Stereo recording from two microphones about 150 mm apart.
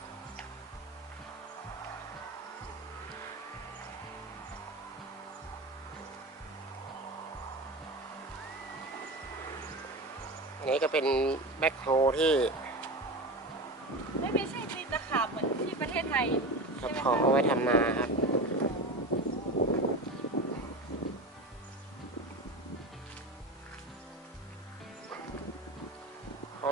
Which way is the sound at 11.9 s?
30° left (ahead or behind).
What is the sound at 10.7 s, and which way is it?
Speech, 5° left (ahead or behind).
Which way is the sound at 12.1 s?
5° left (ahead or behind).